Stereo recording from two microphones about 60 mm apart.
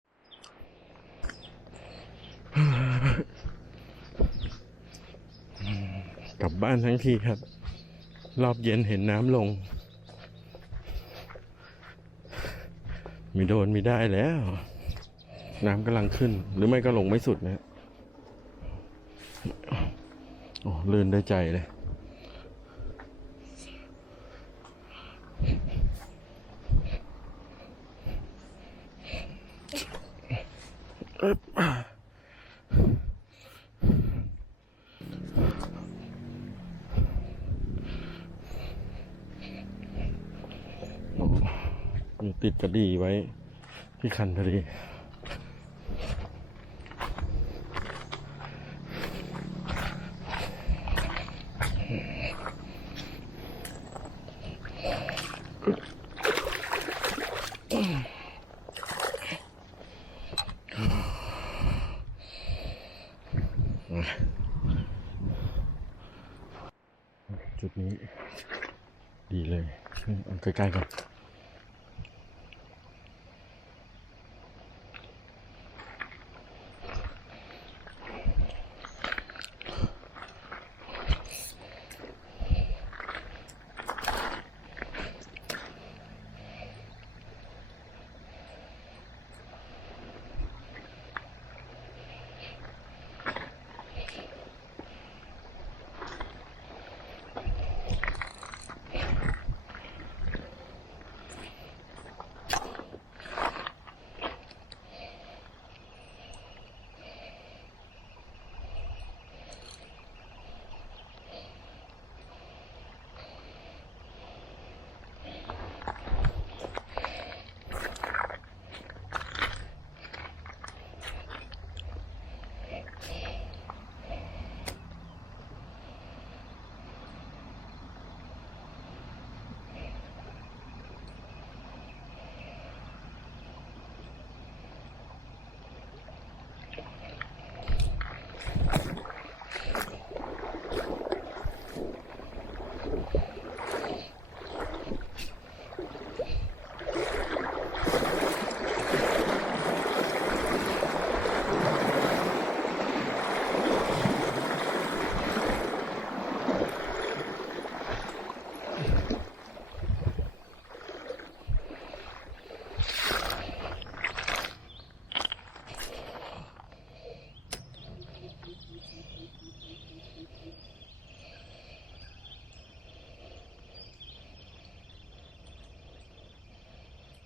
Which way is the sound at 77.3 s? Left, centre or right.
Centre.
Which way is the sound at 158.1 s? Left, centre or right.
Centre.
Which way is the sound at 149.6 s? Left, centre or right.
Left.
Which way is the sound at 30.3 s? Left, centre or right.
Centre.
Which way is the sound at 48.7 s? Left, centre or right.
Centre.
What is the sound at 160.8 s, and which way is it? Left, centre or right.
Rowboat, left.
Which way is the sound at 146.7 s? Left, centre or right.
Left.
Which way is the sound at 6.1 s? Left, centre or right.
Centre.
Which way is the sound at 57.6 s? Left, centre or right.
Centre.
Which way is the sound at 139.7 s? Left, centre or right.
Left.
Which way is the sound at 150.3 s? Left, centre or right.
Left.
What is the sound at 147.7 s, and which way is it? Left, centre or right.
Boat, left.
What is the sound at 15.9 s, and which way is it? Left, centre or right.
Speech, right.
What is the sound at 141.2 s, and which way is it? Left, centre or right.
Boat, left.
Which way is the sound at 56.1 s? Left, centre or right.
Centre.